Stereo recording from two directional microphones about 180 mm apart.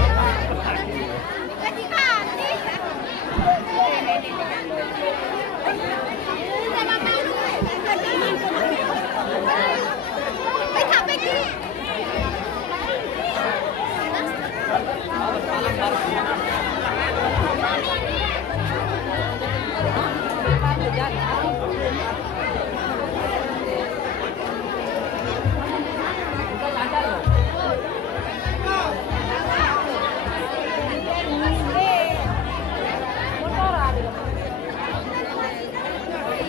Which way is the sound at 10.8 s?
45° left (ahead or behind).